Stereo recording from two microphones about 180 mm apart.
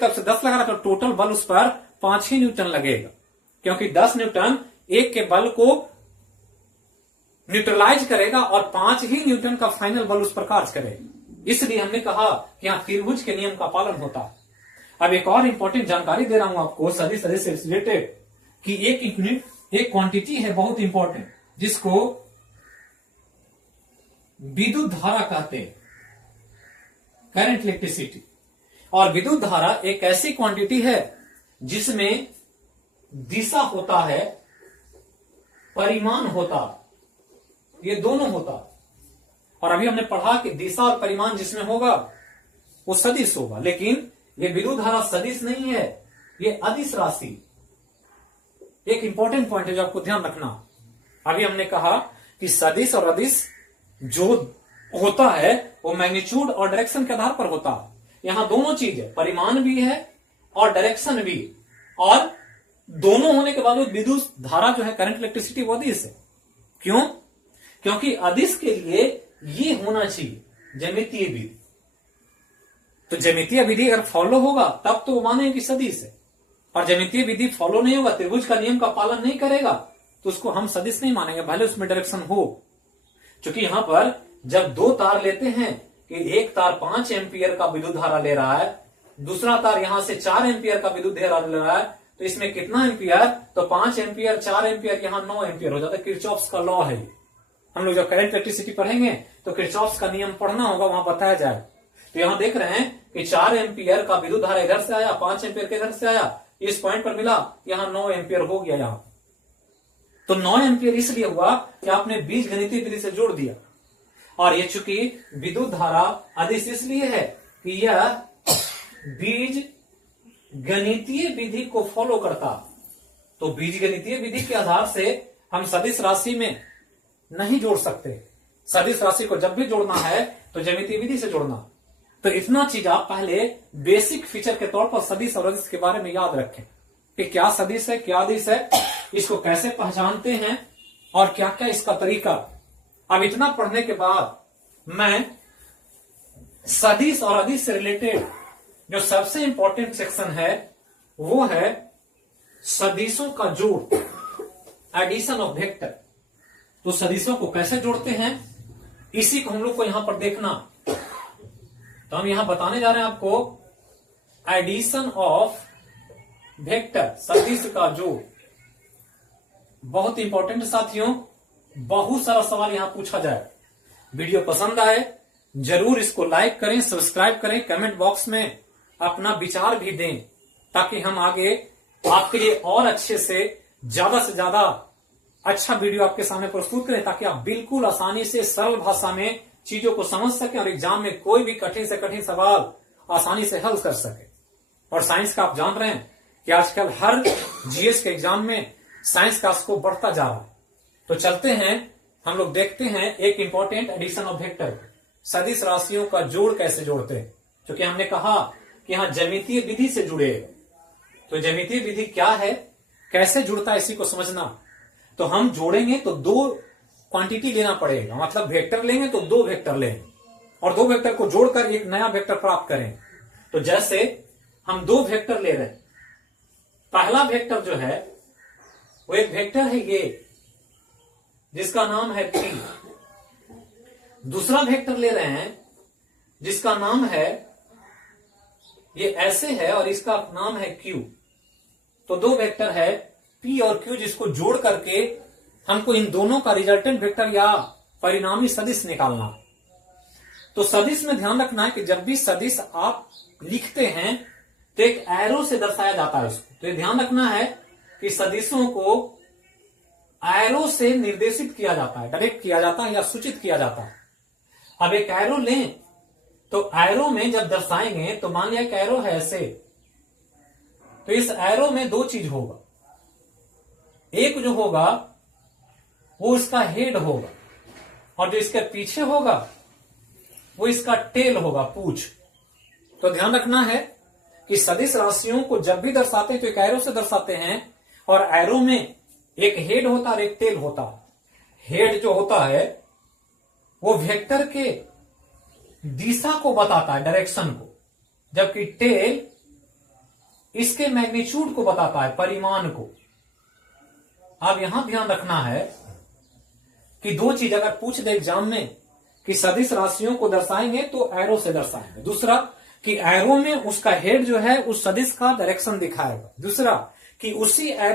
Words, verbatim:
तब से दस लगा तो टोटल बल उस पर पांच ही न्यूटन लगेगा, क्योंकि दस न्यूटन एक के बल को न्यूट्रलाइज करेगा और पांच ही न्यूटन का फाइनल बल उस पर कार्य करेगा। इसलिए हमने कहा कि यहां त्रिभुज के नियम का पालन होता है। अब एक और इंपॉर्टेंट जानकारी दे रहा हूं आपको सदिश सदिश से रिलेटेड कि एक यूनिट एक क्वांटिटी है बहुत इंपॉर्टेंट, जिसको विद्युत धारा कहते हैं, करंट इलेक्ट्रिसिटी। और विद्युत धारा एक ऐसी क्वांटिटी है जिसमें दिशा होता है, परिमाण होता है, ये दोनों होता है। और अभी हमने पढ़ा कि दिशा और परिमाण जिसमें होगा वो सदिश होगा, लेकिन ये विद्युत धारा सदिश नहीं है, ये अदिश राशि। एक इंपॉर्टेंट पॉइंट है जो आपको ध्यान रखना। अभी हमने कहा कि सदिश और अदिश जो होता है वो मैग्नीट्यूड और डायरेक्शन के आधार पर होता है। यहां दोनों चीज है, परिमाण भी है और डायरेक्शन भी, और दोनों होने के बाद विद्युत धारा जो है करंट इलेक्ट्रिसिटी वो अदिश है। क्यों? क्योंकि अदिश के लिए ये होना चाहिए ज्यामितीय विधि। तो ज्यामितीय विधि अगर फॉलो होगा तब तो माने कि सदिश है, और ज्यामितीय विधि फॉलो नहीं होगा, त्रिभुज का नियम का पालन नहीं करेगा, तो उसको हम सदिश नहीं मानेंगे, भले उसमें डायरेक्शन हो। क्योंकि यहां पर जब दो तार लेते हैं कि एक तार पांच एम्पियर का विद्युत धारा ले रहा है, दूसरा तार यहां से चार एम्पियर का विद्युत धारा ले रहा है, तो इसमें कितना एम्पियर? तो पांच एम्पियर, चार एम्पियर, यहां नौ एम्पियर हो जाता है। किरचॉफ्स का लॉ है। हम लोग जब करंट इलेक्ट्रिसिटी पढ़ेंगे तो किरचॉफ्स का नियम पढ़ना होगा, वहां बताया जाए। तो यहां देख रहे हैं कि चार एम्पियर का विद्युत धारा इधर से आया, पांच एम्पियर के इधर से आया, इस पॉइंट पर मिला, यहां नौ एम्पियर हो गया। यहां तो नौ एम्पियर इसलिए हुआ कि आपने बीज गणितीय विधि से जोड़ दिया। और ये चूंकि विद्युत धारा अदिश इसलिए है कि यह बीज गणितीय विधि को फॉलो करता, तो बीज गणितीय विधि के आधार से हम सदिश राशि में नहीं जोड़ सकते। सदिश राशि को जब भी जोड़ना है तो ज्यामितीय विधि से जोड़ना। तो इतना चीज आप पहले बेसिक फीचर के तौर पर सदिश और अदिश के बारे में याद रखें कि क्या सदिश है, क्या अदिश है, इसको कैसे पहचानते हैं और क्या क्या इसका तरीका। अब इतना पढ़ने के बाद मैं सदिश और अदिश से रिलेटेड जो सबसे इंपॉर्टेंट सेक्शन है वो है सदिशों का जोड़, एडिशन ऑफ वेक्टर। तो सदिशों को कैसे जोड़ते हैं इसी को हम लोग को यहां पर देखना। तो हम यहां बताने जा रहे हैं आपको एडिशन ऑफ वेक्टर, सदिश का जोड़। बहुत इंपॉर्टेंट साथियों, बहुत सारा सवाल यहां पूछा जाए। वीडियो पसंद आए जरूर इसको लाइक करें, सब्सक्राइब करें, कमेंट बॉक्स में अपना विचार भी दें, ताकि हम आगे आपके लिए और अच्छे से ज्यादा से ज्यादा अच्छा वीडियो आपके सामने प्रस्तुत करें, ताकि आप बिल्कुल आसानी से सरल भाषा में चीजों को समझ सकें और एग्जाम में कोई भी कठिन से कठिन सवाल आसानी से हल कर सके। और साइंस का आप जान रहे हैं कि आजकल हर जीएस के एग्जाम में साइंस का स्कोप बढ़ता जा रहा है। तो चलते हैं हम लोग देखते हैं एक इंपॉर्टेंट एडिशन ऑफ वेक्टर, सदिश राशियों का जोड़ कैसे जोड़ते हैं। क्योंकि हमने कहा कि यहां ज्यामितीय विधि से जुड़े, तो ज्यामितीय विधि क्या है, कैसे जुड़ता है, इसी को समझना। तो हम जोड़ेंगे तो दो क्वांटिटी लेना पड़ेगा, मतलब वेक्टर लेंगे तो दो वेक्टर लेंगे और दो वेक्टर को जोड़कर एक नया वेक्टर प्राप्त करें। तो जैसे हम दो वेक्टर ले रहे हैं, पहला वेक्टर जो है वो एक वेक्टर है ये, जिसका नाम है पी। दूसरा वेक्टर ले रहे हैं जिसका नाम है, ये ऐसे है और इसका नाम है क्यू। तो दो वेक्टर है पी और क्यू, जिसको जोड़ करके हमको इन दोनों का रिजल्टेंट वेक्टर या परिणामी सदिश निकालना। तो सदिश में ध्यान रखना है कि जब भी सदिश आप लिखते हैं तो एक एरो से दर्शाया जाता है उसको। तो ध्यान रखना है कि सदिशों को एरो से निर्देशित किया जाता है, डायरेक्ट किया जाता है या सूचित किया जाता है। अब एक एरो लें तो एरो में जब दर्शाएंगे तो मान लिया एक एरो है ऐसे, तो इस एरो में दो चीज होगा। एक जो होगा वो इसका हेड होगा और जो इसके पीछे होगा वो इसका टेल होगा, पूंछ। तो ध्यान रखना है कि सदिश राशियों को जब भी दर्शाते हैं तो एक एरो से दर्शाते हैं और एरो में एक हेड होता है और एक टेल होता है। हेड जो होता है वो वेक्टर के दिशा को बताता है, डायरेक्शन को, जबकि टेल इसके मैग्नीट्यूड को बताता है, परिमाण को। अब यहां ध्यान रखना है कि दो चीज अगर पूछ दे एग्जाम में कि सदिश राशियों को दर्शाएंगे तो एरो से दर्शाएंगे। दूसरा कि एरो में उसका हेड जो है उस सदिश का डायरेक्शन दिखाएगा। दूसरा कि उसी एरो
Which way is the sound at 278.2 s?
5° left (ahead or behind).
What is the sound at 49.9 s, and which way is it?
Speech, 5° left (ahead or behind).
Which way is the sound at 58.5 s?
Centre (ahead or behind).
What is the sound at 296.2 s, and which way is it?
Speech, 10° left (ahead or behind).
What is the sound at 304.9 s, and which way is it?
Speech, 10° left (ahead or behind).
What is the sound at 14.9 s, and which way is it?
Speech, 5° left (ahead or behind).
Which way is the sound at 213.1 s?
15° left (ahead or behind).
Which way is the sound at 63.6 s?
Centre (ahead or behind).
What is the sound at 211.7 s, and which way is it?
Speech, centre (ahead or behind).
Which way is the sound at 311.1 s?
25° right (ahead or behind).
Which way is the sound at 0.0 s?
5° left (ahead or behind).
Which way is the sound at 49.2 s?
10° right (ahead or behind).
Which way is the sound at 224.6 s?
Centre (ahead or behind).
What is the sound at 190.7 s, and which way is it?
Speech, 10° left (ahead or behind).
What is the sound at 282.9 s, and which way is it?
Speech, 25° left (ahead or behind).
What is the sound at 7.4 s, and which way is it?
Speech, 10° left (ahead or behind).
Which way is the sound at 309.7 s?
Centre (ahead or behind).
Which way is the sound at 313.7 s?
Centre (ahead or behind).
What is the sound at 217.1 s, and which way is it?
Speech, 25° left (ahead or behind).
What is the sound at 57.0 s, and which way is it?
Speech, 10° left (ahead or behind).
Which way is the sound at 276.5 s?
10° left (ahead or behind).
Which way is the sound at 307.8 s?
25° left (ahead or behind).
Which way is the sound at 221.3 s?
20° left (ahead or behind).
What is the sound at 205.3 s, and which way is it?
Speech, 20° left (ahead or behind).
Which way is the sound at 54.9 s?
Centre (ahead or behind).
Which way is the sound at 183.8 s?
10° left (ahead or behind).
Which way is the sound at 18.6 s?
25° right (ahead or behind).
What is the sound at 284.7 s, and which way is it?
Speech, 20° left (ahead or behind).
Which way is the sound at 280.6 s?
10° left (ahead or behind).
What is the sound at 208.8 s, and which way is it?
Speech, centre (ahead or behind).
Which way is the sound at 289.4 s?
10° left (ahead or behind).